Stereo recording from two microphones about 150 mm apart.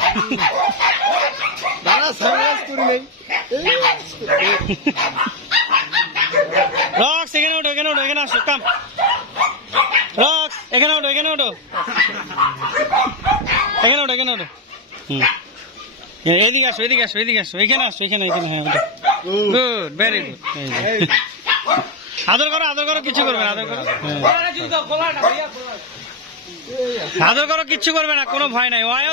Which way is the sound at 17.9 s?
50° right (ahead or behind).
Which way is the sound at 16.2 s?
40° right (ahead or behind).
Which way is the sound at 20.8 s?
45° right (ahead or behind).